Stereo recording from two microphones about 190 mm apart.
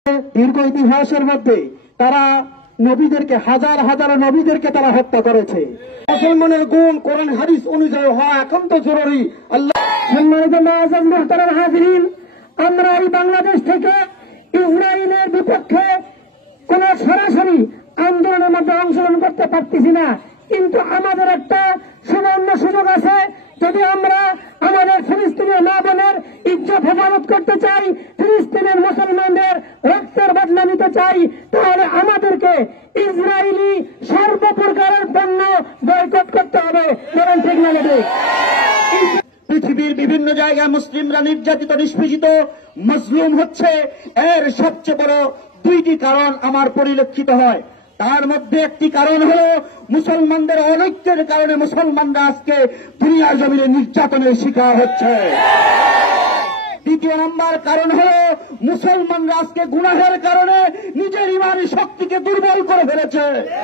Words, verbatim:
দীর্ঘ ইতিহাসের মধ্যে তারা নবীদেরকে হাজার হাজার নবীদেরকে তারা হত্যা করেছে। মুসলমানের গুণ কোরআন হাদিস অনুযায়ী হওয়া একান্ত জরুরি। আল্লাহ সম্মানিত মুআজ্জাম মুহতারাম হাজিরিন, আমরা এই বাংলাদেশ থেকে ইসরায়েলের বিপক্ষে কোন সরাসরি আন্দোলনের মধ্যে অংশগ্রহণ করতে পারতেছি না, কিন্তু আমাদের একটা সুবর্ণ সুযোগ আছে। যদি আমরা আমাদের ফিলিস্তিনের মা বোনের ইজ্জত হেফাজত করতে চাই, ফিলিস্তিনের মুসলমানদের রক্তের বদলা নিতে চাই, তাহলে আমাদেরকে ইসরায়েলি সর্বপ্রকারের পণ্য বয়কট করতে হবে। কারণ ঠিক না পৃথিবীর বিভিন্ন জায়গায় মুসলিমরা নির্যাতিত, নিষ্পেষিত, মজলুম হচ্ছে। এর সবচেয়ে বড় দুইটি কারণ আমার পরিলক্ষিত হয়। তার মধ্যে একটি কারণ হল মুসলমানদের অনৈক্যের কারণে মুসলমানরা আজকে দুনিয়ার জমিনে নির্যাতনের শিকার হচ্ছে। দ্বিতীয় নম্বর কারণ হল মুসলমানরা আজকে গুনাহের কারণে নিজের ইমানি শক্তিকে দুর্বল করে ফেলেছে।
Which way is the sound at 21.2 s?
60° left (ahead or behind).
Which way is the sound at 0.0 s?
65° left (ahead or behind).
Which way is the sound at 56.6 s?
65° left (ahead or behind).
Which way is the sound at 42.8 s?
65° left (ahead or behind).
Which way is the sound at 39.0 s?
55° left (ahead or behind).